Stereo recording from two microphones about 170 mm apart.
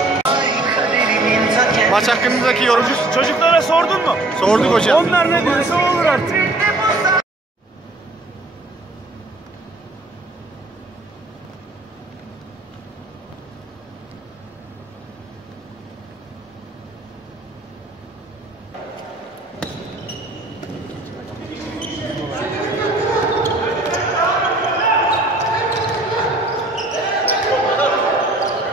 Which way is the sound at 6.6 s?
25° right (ahead or behind).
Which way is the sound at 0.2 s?
30° right (ahead or behind).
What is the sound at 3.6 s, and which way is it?
A man's voice, centre (ahead or behind).